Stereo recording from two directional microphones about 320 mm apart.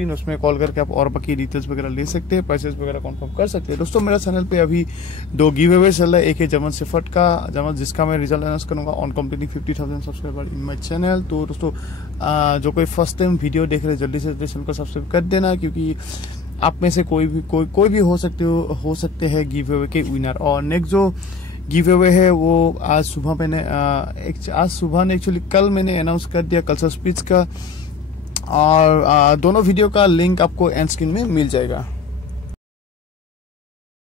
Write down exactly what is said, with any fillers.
उसमें कॉल करके आप और बाकी डिटेल्स वगैरह ले सकते हैं, प्राइसेस वगैरह कंफर्म कर सकते हैं। दोस्तों मेरा चैनल पे अभी दो गिव अवे चल रहा है, एक है जर्मन शेफर्ड का जर्मन जिसका मैं रिजल्ट अनाउंस करूंगा on completing fifty thousand subscriber in my channel. तो दोस्तों जो कोई फर्स्ट टाइम वीडियो देख रहे हैं जल्दी से जल्दी चैनल को सब्सक्राइब कर देना, क्योंकि आप में से कोई भी कोई कोई भी हो सकते हो हो सकते हैं गिव अवे के विनर। और नेक्स्ट जो गिव अवे है वो आज सुबह मैंने आज सुबह ने एक्चुअली कल मैंने अनाउंस कर दिया कल्चर स्पीच का, और आ, दोनों वीडियो का लिंक आपको एंड स्क्रीन में मिल जाएगा।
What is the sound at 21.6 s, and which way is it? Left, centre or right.
Speech, left.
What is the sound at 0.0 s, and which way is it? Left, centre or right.
Speech, centre.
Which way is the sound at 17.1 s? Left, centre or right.
Centre.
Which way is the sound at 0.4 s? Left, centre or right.
Centre.